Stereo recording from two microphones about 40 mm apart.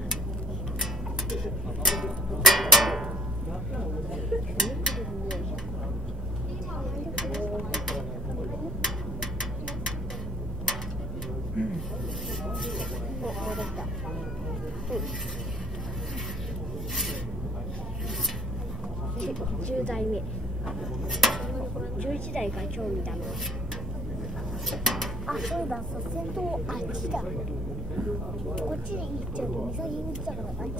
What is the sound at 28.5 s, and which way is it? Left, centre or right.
Speech, centre.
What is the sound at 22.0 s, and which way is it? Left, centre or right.
A woman's voice, centre.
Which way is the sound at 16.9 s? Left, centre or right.
Centre.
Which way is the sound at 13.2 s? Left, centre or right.
Centre.